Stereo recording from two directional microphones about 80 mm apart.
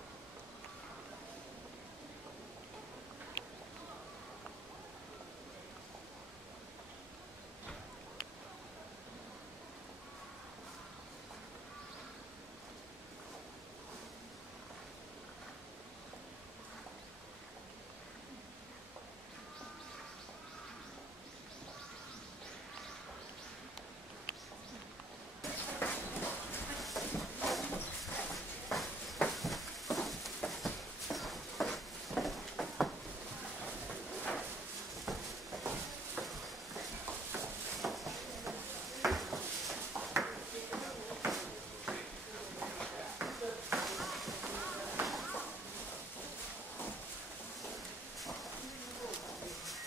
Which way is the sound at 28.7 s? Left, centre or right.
Centre.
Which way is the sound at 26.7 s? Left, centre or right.
Centre.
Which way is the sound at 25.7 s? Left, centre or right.
Left.